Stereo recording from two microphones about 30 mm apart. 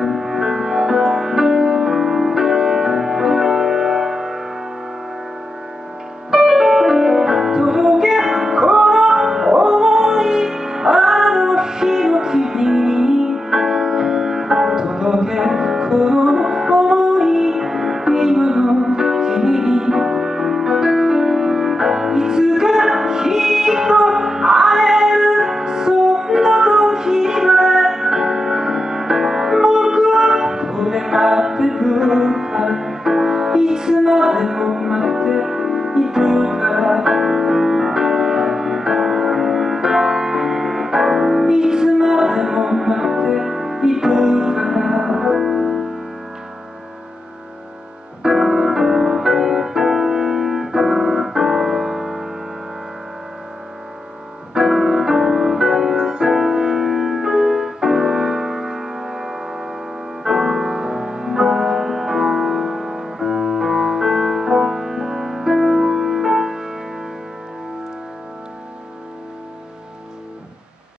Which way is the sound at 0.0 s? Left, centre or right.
Centre.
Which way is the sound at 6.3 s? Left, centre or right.
Centre.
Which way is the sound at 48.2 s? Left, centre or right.
Centre.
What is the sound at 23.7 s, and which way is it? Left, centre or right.
Music, right.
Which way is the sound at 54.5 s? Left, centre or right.
Centre.